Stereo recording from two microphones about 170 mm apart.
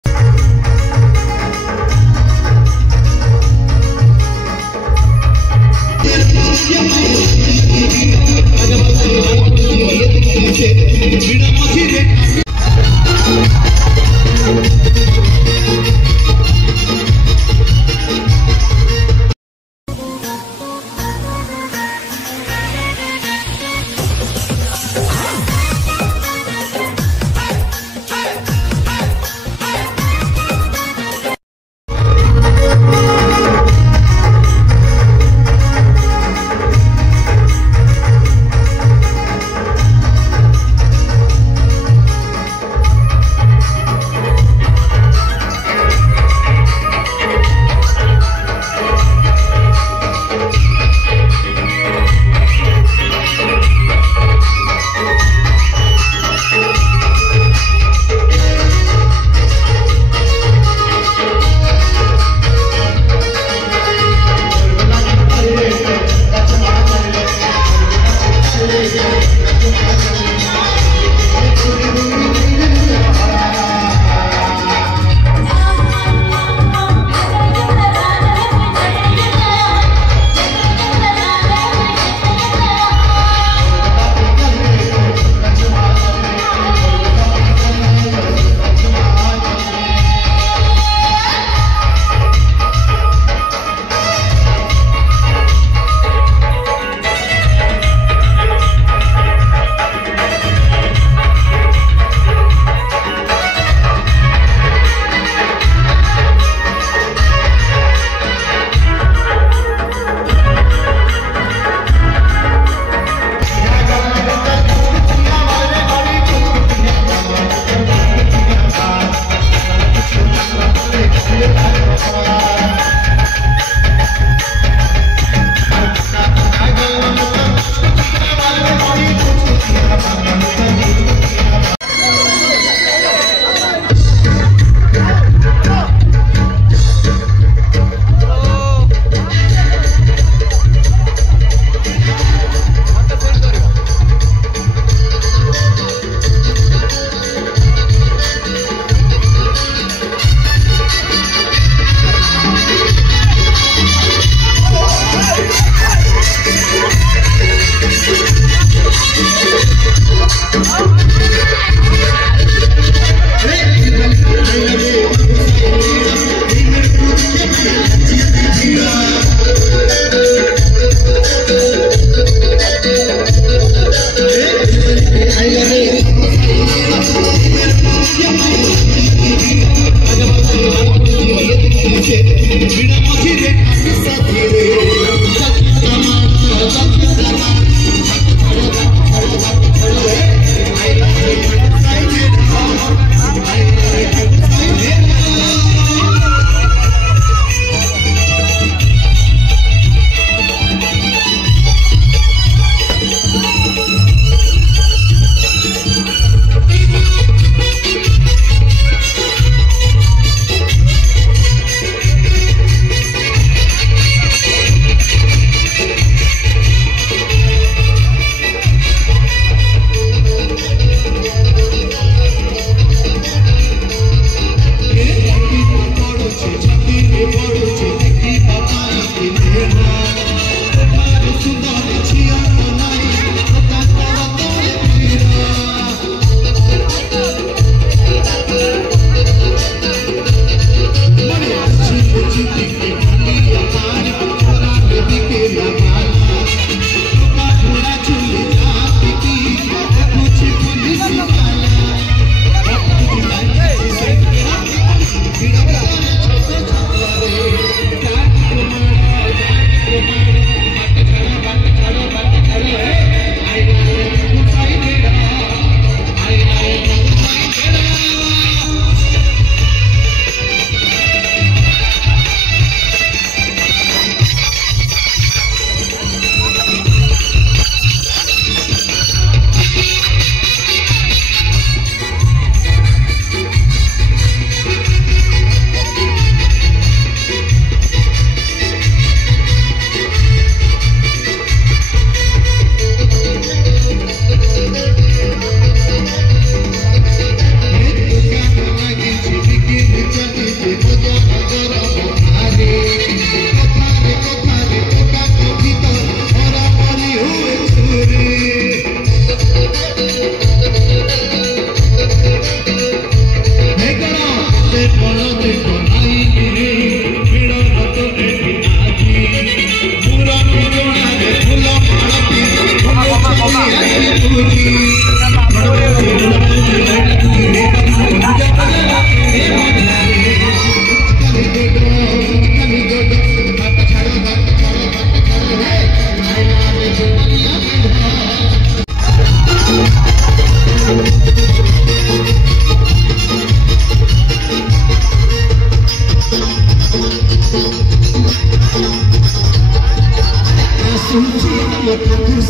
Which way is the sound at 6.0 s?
40° left (ahead or behind).